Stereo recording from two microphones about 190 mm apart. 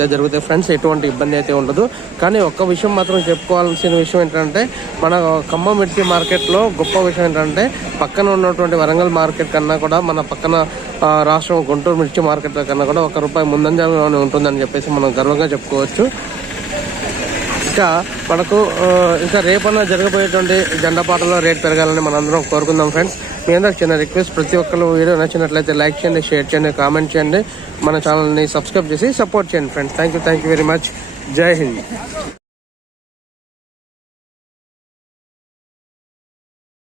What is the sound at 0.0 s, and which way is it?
Speech, 40° right (ahead or behind).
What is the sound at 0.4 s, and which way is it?
Speech, 20° right (ahead or behind).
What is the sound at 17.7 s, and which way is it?
Speech, 20° right (ahead or behind).